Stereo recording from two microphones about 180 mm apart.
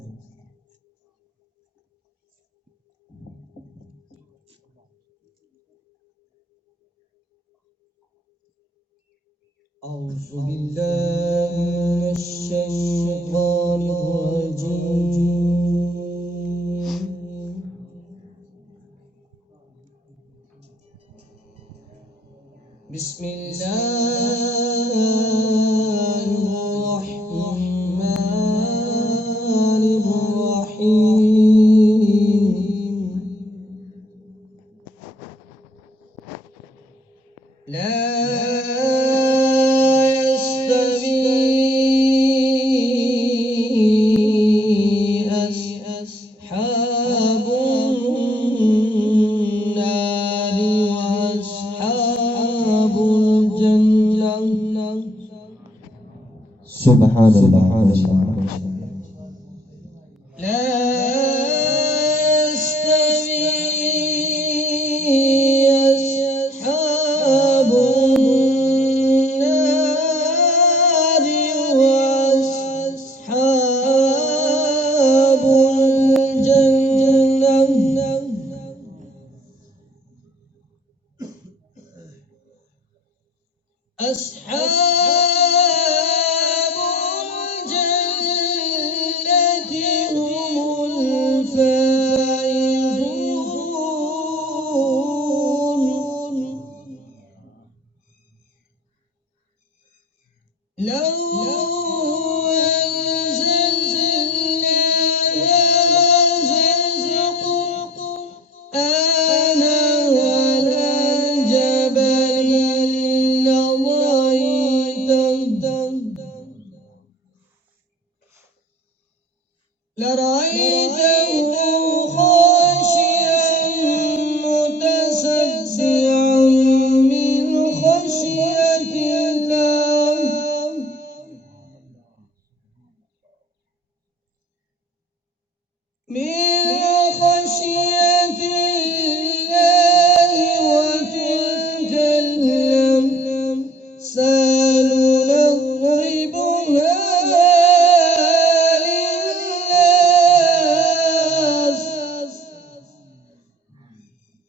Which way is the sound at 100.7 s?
40° left (ahead or behind).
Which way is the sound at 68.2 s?
40° left (ahead or behind).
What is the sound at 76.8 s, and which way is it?
Humming, 40° left (ahead or behind).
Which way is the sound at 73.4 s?
40° left (ahead or behind).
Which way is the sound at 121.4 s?
40° left (ahead or behind).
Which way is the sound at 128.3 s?
45° right (ahead or behind).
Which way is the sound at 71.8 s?
40° left (ahead or behind).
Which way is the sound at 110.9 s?
40° left (ahead or behind).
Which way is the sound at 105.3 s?
35° left (ahead or behind).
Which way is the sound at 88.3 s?
35° left (ahead or behind).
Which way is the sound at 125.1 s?
45° right (ahead or behind).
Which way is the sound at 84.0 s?
40° left (ahead or behind).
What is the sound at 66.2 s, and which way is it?
Music, 40° left (ahead or behind).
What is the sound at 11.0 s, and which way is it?
Music, 55° right (ahead or behind).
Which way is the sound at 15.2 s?
55° right (ahead or behind).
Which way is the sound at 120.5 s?
40° left (ahead or behind).